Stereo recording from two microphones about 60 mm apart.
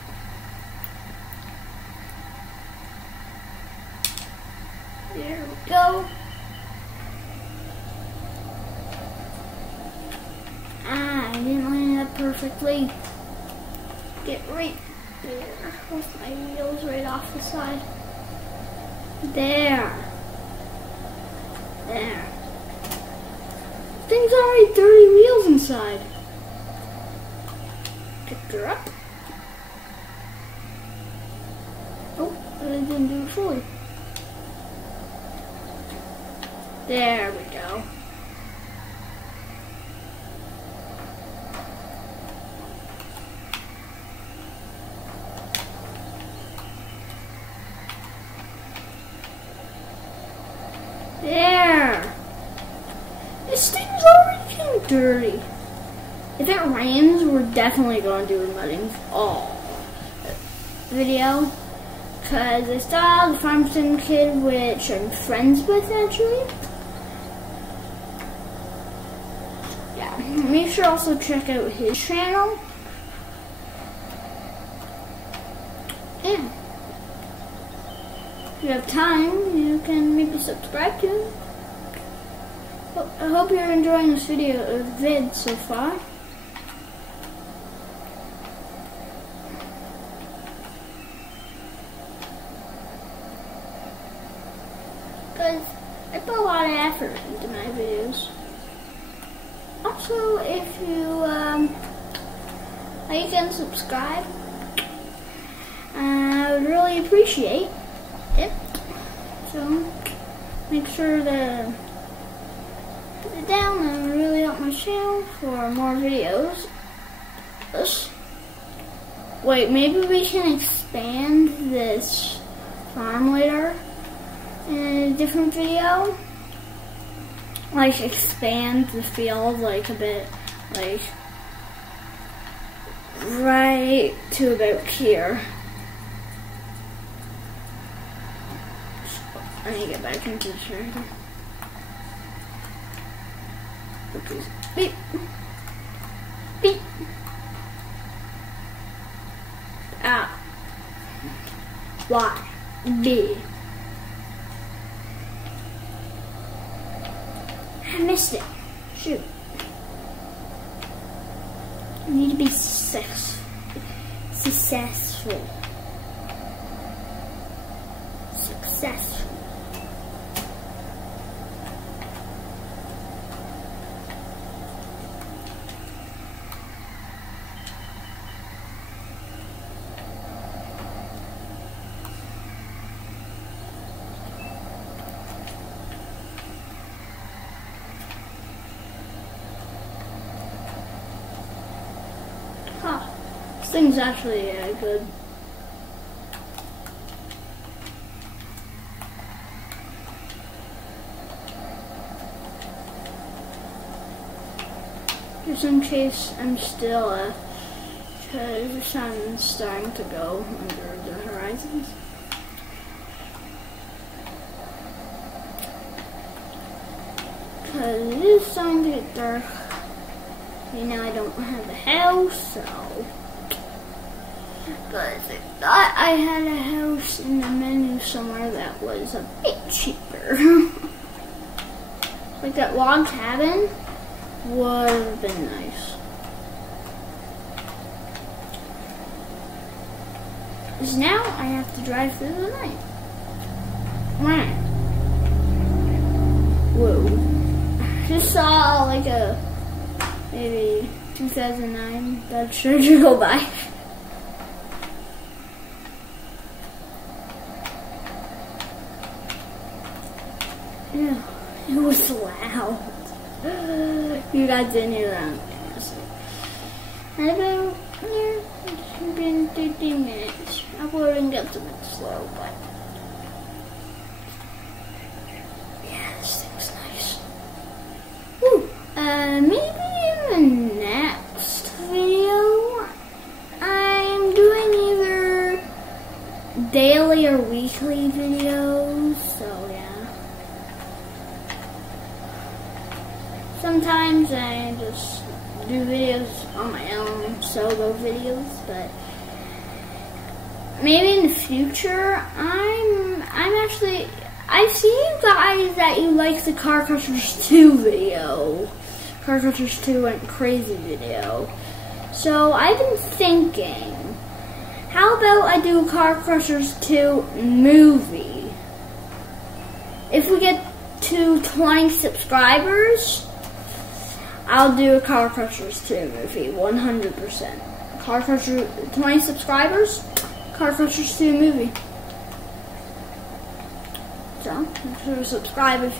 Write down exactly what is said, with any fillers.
There we go. Ah, I didn't line it up perfectly. Get right there with my wheels right off the side. There. There. Thing's already thirty wheels inside. Pick her up. Oh, I didn't do it fully. There we go. There. This thing's already getting dirty. If it rains, we're definitely going to do a mudding all video. Because I saw the Farm Sim kid, which I'm friends with actually. Yeah, make sure also check out his channel. Yeah. If you have time, you can maybe subscribe to him. I hope you're enjoying this video or vid so far. Because I put a lot of effort into my videos. Also, if you um, like and subscribe, I would really appreciate it. So make sure to put it down and really help my channel for more videos. Wait, maybe we can expand this farm later in a different video. Like expand the field like a bit, like right to about here. I need to get back into the tractor. Okay. Beep. Beep. Ah. Y. B. I missed it. Shoot. I need to be success successful. Successful. Huh. This thing's actually uh, good. Just in case I'm still, uh, because the sun's starting to go under the horizons. Because it is starting to get dark. You know, I don't have a house, so. Because I thought I had a house in the menu somewhere that was a bit cheaper. Like that log cabin would have been nice. Because now I have to drive through the night. Right. Whoa. Just saw like a maybe two thousand nine Dodge Charger go by. Yeah, it was loud. You guys didn't hear that. About there, it's been thirteen minutes. Uploading gets a bit slow, but yeah, this thing's nice. Woo. Uh, maybe in the next video, I'm doing either daily or weekly videos. So yeah. Sometimes I just do videos on my own, solo videos, but maybe in the future, I'm I'm actually, I see you guys that you like the Car Crushers two video, Car Crushers two went crazy video, so I've been thinking, how about I do a Car Crushers two movie? If we get to twenty subscribers, I'll do a Car Crushers two movie, one hundred percent. Car Crushers, twenty subscribers, Car Crushers two movie. So, make sure to subscribe if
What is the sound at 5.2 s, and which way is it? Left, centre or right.
Female singing, left.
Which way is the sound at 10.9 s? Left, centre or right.
Left.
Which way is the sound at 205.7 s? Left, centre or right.
Left.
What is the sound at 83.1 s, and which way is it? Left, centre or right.
A woman's voice, left.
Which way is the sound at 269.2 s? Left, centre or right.
Left.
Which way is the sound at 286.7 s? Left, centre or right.
Left.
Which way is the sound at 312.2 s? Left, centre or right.
Left.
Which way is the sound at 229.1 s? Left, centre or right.
Left.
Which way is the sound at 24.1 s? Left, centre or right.
Left.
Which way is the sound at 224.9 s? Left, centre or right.
Left.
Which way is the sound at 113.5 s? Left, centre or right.
Left.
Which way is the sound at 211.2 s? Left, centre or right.
Left.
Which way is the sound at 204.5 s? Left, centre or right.
Left.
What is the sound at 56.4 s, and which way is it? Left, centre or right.
A woman's voice, left.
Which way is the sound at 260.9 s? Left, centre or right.
Left.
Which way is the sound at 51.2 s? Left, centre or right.
Left.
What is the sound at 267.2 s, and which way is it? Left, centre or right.
Speech, left.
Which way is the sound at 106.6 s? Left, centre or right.
Left.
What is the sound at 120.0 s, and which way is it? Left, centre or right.
Speech, left.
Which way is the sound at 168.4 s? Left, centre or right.
Left.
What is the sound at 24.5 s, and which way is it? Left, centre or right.
A child's voice, left.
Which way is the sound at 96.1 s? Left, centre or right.
Left.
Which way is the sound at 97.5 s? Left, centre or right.
Left.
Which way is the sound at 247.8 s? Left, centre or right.
Left.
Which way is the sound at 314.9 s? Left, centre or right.
Left.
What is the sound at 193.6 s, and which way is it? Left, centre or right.
A woman's voice, left.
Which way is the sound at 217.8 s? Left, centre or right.
Left.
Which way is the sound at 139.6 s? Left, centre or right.
Left.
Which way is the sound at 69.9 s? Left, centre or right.
Left.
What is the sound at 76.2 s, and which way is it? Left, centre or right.
A woman's voice, left.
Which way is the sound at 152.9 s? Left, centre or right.
Left.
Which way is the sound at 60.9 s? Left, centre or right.
Left.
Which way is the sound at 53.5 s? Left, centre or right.
Left.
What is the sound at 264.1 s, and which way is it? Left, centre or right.
A woman's voice, left.